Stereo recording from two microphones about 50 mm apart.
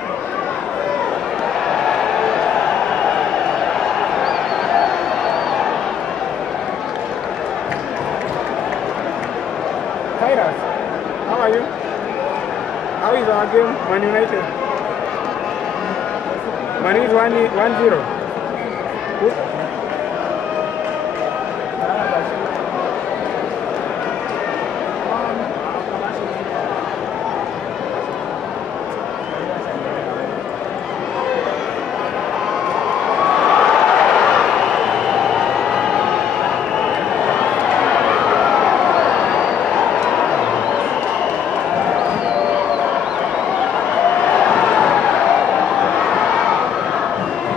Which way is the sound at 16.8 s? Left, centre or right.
Left.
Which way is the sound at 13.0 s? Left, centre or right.
Left.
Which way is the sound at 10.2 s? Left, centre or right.
Left.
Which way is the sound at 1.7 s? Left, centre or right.
Centre.